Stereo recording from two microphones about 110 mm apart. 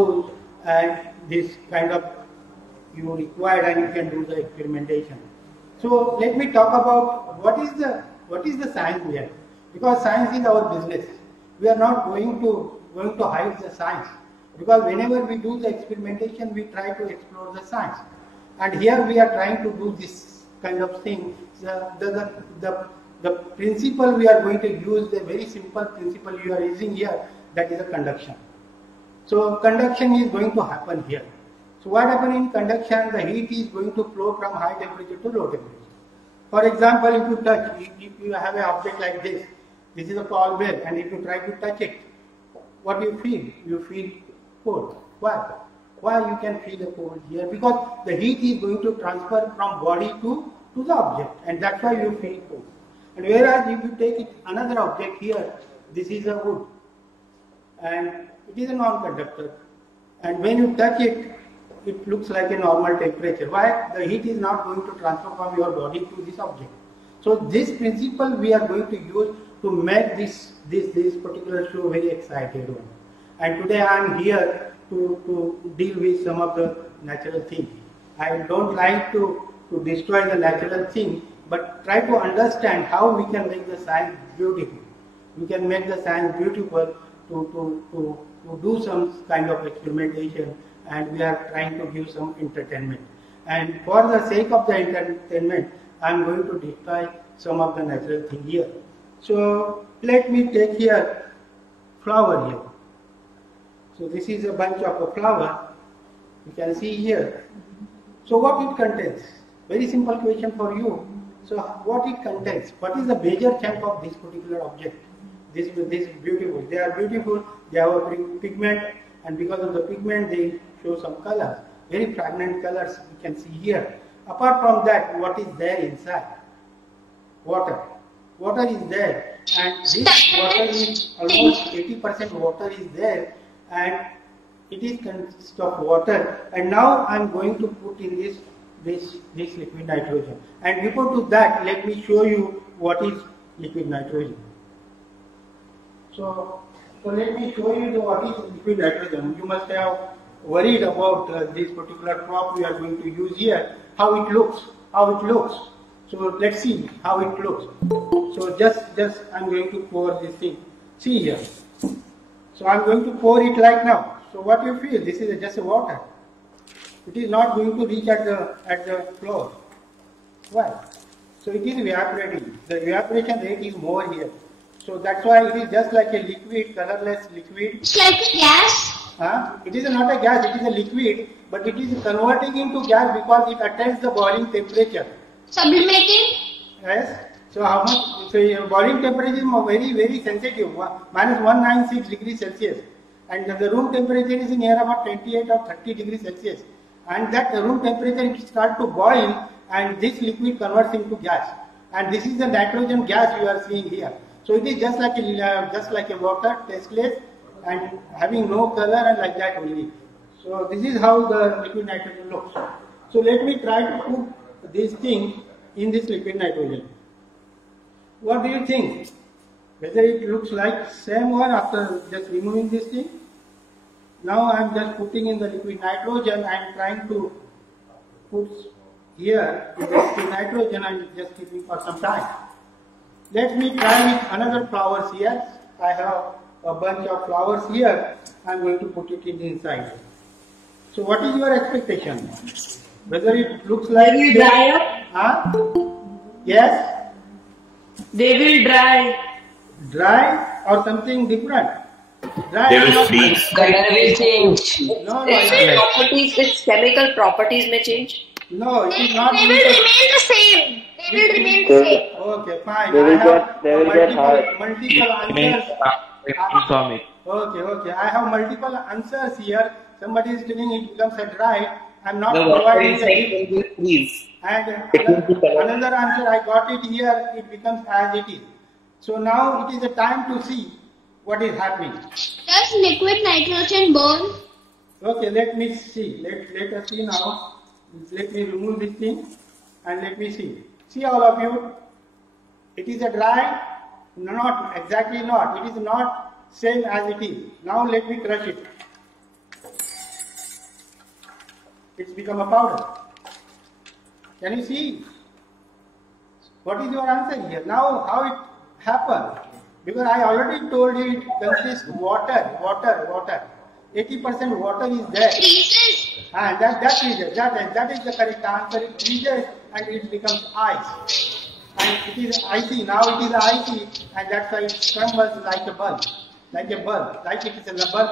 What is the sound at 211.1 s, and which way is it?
A man's voice, centre (ahead or behind).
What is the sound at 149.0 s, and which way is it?
A man's voice, centre (ahead or behind).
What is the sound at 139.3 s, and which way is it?
Speech, 10° right (ahead or behind).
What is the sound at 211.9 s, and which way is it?
A man's voice, 20° right (ahead or behind).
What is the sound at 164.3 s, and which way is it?
A woman's voice, centre (ahead or behind).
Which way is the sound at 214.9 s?
Centre (ahead or behind).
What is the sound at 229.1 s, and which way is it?
A man's voice, 5° right (ahead or behind).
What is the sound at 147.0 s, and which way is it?
A man's voice, 25° right (ahead or behind).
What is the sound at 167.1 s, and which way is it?
A woman's voice, centre (ahead or behind).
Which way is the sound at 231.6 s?
20° right (ahead or behind).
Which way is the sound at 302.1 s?
Centre (ahead or behind).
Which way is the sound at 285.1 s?
25° right (ahead or behind).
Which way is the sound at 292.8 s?
Centre (ahead or behind).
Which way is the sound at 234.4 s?
Centre (ahead or behind).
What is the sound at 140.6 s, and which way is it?
A man's voice, centre (ahead or behind).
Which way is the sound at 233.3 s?
Centre (ahead or behind).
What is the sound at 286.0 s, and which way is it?
A man's voice, 15° right (ahead or behind).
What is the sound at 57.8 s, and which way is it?
A man's voice, centre (ahead or behind).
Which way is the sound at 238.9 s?
10° right (ahead or behind).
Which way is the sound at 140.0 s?
Centre (ahead or behind).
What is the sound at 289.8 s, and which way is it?
A man's voice, 10° right (ahead or behind).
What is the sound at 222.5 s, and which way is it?
A man's voice, 25° right (ahead or behind).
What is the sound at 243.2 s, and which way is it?
A man's voice, centre (ahead or behind).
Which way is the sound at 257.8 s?
Centre (ahead or behind).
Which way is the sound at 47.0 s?
Centre (ahead or behind).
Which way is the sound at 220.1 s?
Centre (ahead or behind).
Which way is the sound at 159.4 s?
10° right (ahead or behind).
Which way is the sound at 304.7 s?
Centre (ahead or behind).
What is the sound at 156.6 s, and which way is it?
A man's voice, centre (ahead or behind).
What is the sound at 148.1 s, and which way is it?
A man's voice, 25° right (ahead or behind).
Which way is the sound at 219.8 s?
15° right (ahead or behind).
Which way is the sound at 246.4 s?
Centre (ahead or behind).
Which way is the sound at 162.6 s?
Centre (ahead or behind).